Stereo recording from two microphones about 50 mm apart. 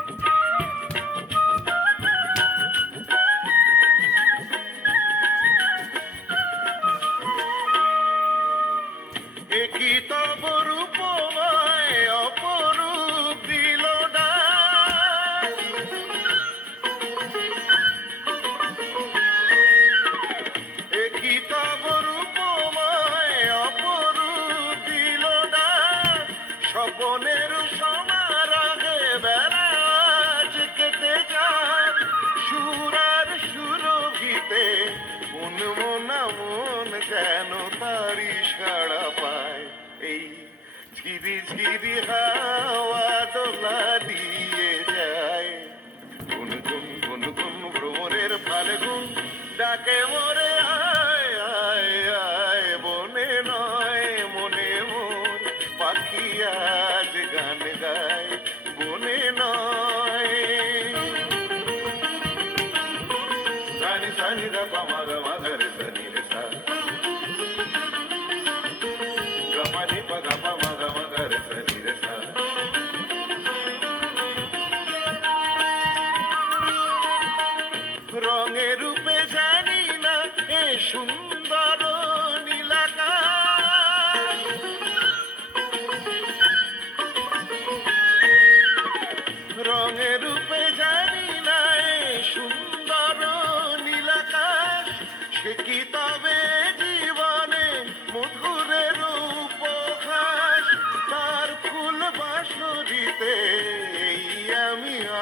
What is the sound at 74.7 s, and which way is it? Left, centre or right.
Music, right.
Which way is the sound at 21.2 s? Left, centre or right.
Right.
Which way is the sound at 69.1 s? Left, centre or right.
Right.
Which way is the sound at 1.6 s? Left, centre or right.
Right.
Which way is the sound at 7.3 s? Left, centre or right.
Centre.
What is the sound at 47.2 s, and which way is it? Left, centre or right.
Music, right.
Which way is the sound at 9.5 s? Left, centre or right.
Right.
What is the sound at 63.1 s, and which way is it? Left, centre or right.
Music, right.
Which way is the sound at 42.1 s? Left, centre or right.
Right.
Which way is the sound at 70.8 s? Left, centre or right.
Right.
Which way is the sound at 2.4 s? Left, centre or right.
Right.